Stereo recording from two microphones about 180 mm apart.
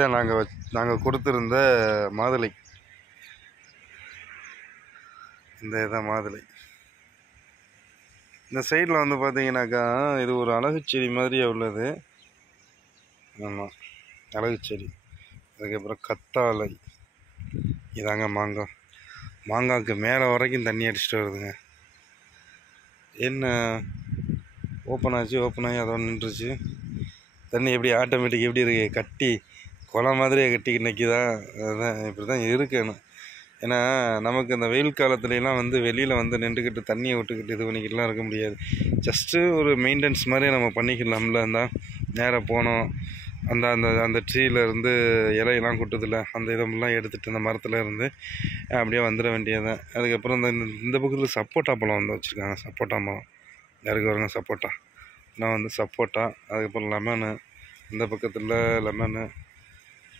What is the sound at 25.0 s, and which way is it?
Speech, 25° left (ahead or behind).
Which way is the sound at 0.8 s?
5° right (ahead or behind).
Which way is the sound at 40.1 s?
10° left (ahead or behind).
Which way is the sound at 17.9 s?
10° left (ahead or behind).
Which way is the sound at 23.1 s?
10° left (ahead or behind).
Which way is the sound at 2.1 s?
5° left (ahead or behind).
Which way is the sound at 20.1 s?
15° left (ahead or behind).